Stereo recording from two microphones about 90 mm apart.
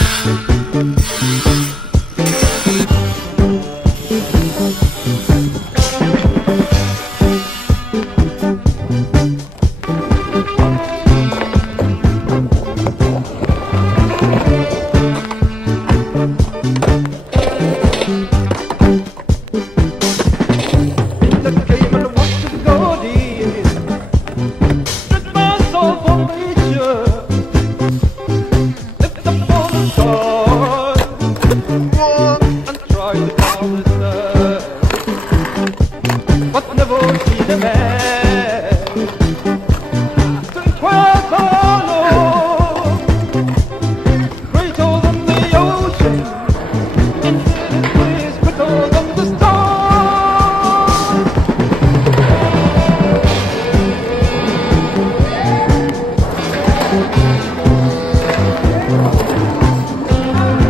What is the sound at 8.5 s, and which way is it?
Music, 5° right (ahead or behind).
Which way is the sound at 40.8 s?
5° right (ahead or behind).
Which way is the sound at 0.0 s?
Centre (ahead or behind).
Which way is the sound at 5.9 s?
5° right (ahead or behind).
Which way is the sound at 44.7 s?
10° right (ahead or behind).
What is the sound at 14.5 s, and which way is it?
Music, 10° right (ahead or behind).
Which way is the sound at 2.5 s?
5° left (ahead or behind).